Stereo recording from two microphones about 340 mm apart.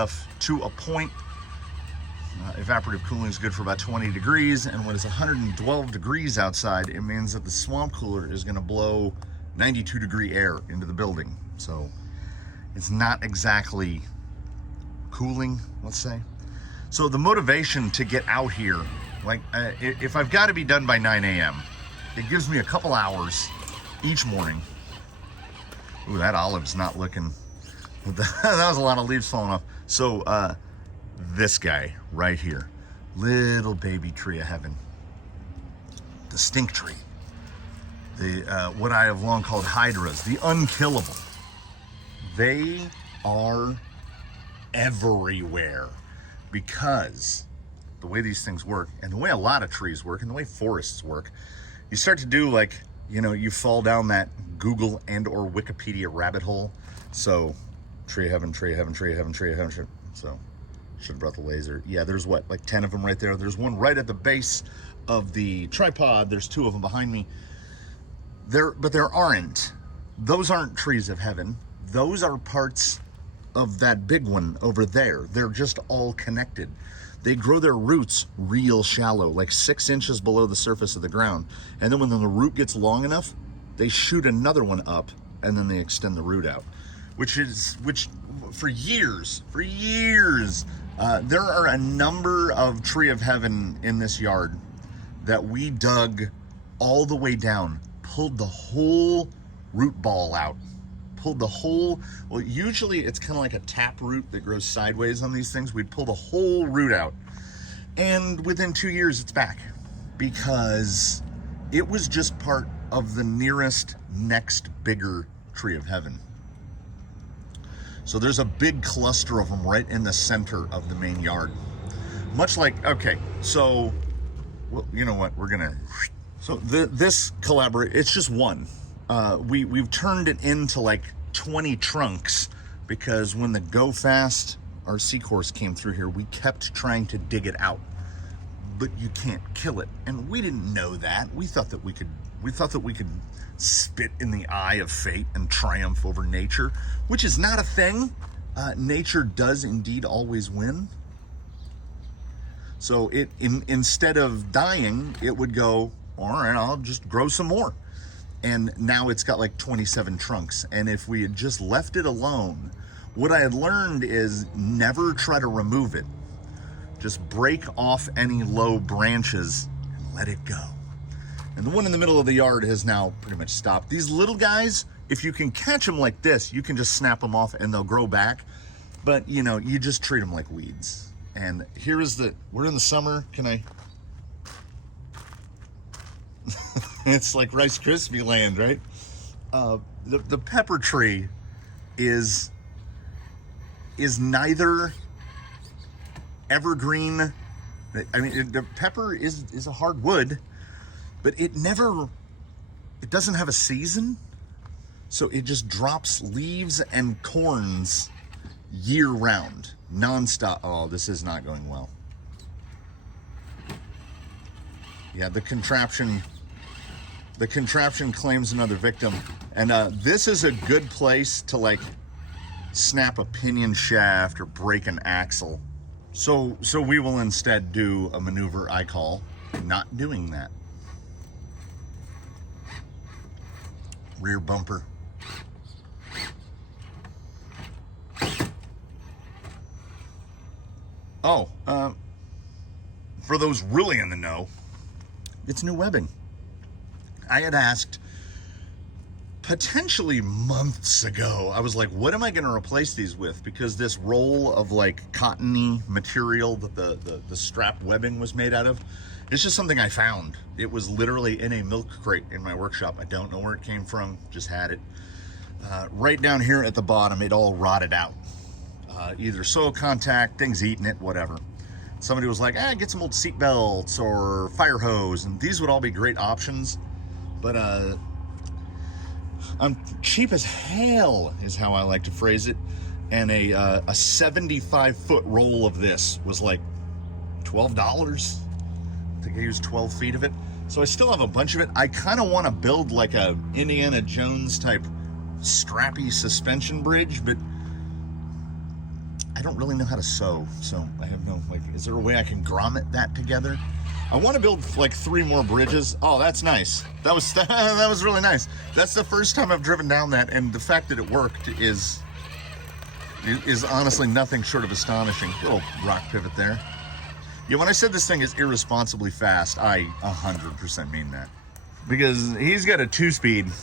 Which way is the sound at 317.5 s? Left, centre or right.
Centre.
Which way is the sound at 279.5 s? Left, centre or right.
Centre.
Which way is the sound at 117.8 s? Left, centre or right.
Centre.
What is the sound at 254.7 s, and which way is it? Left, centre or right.
Speech, centre.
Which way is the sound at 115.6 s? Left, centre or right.
Centre.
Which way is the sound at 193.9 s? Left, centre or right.
Centre.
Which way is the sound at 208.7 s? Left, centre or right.
Centre.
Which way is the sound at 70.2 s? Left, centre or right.
Centre.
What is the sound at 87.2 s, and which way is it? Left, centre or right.
Speech, centre.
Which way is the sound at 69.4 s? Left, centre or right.
Centre.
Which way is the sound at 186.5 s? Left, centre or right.
Centre.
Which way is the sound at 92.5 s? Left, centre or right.
Centre.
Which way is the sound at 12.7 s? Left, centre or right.
Centre.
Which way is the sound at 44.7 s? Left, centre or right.
Centre.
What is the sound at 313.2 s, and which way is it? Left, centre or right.
Speech, centre.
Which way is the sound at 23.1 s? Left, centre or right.
Centre.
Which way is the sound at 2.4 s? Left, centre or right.
Centre.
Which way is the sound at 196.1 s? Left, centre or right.
Centre.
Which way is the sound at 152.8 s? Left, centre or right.
Centre.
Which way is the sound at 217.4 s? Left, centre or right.
Centre.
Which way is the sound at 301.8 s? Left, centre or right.
Centre.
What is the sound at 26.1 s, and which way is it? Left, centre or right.
Speech, centre.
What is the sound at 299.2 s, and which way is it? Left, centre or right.
Speech, centre.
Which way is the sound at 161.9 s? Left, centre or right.
Centre.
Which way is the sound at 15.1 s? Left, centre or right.
Centre.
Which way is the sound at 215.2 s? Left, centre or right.
Centre.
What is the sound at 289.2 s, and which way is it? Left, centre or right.
Speech, centre.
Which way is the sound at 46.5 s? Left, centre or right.
Centre.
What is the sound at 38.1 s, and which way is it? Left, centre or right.
Speech, centre.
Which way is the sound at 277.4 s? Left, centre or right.
Centre.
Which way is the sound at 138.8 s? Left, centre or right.
Centre.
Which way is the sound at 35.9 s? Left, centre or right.
Centre.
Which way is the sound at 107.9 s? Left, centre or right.
Centre.